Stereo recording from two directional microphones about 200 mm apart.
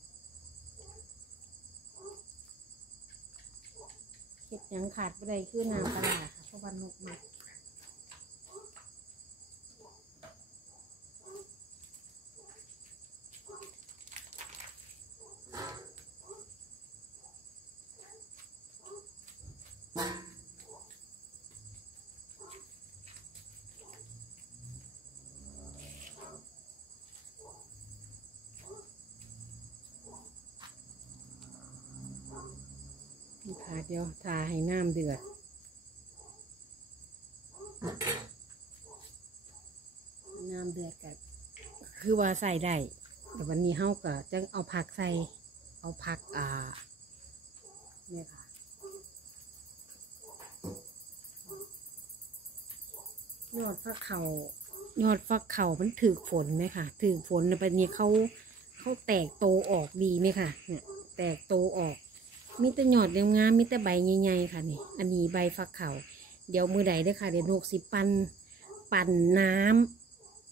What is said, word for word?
เห็ดหยังขาดไปได้คือน้ำปลาค่ะเพราะวันนกมาค่ะเดี๋ยวทาให้น้ำเดือดน้ำเดือดกันคือว่าใส่ได้แต่วันนี้เฮาก็จะเอาผักใส่เอาผักอ่าเนี่ยค่ะยอดฟักเข่ายอดฟักเข่ามันถือฝนไหมค่ะถือฝนในวันนี้เขาเขาแตกโตออกดีไหมค่ะเนี่ยแตกโตออกมีแต่หยอดงามๆมีแต่ใบใหญ่ๆค่ะนี่อันนี้ใบฟักเข่าเดี๋ยวมือใดเด้อค่ะเดี๋ยวนกสิปั่นปั่นน้ำ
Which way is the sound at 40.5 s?
60° right (ahead or behind).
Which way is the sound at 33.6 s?
40° right (ahead or behind).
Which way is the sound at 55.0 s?
45° right (ahead or behind).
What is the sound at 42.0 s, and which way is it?
Speech, 45° right (ahead or behind).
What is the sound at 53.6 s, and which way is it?
Speech, 60° right (ahead or behind).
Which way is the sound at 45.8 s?
50° right (ahead or behind).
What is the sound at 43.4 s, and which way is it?
Speech, 60° right (ahead or behind).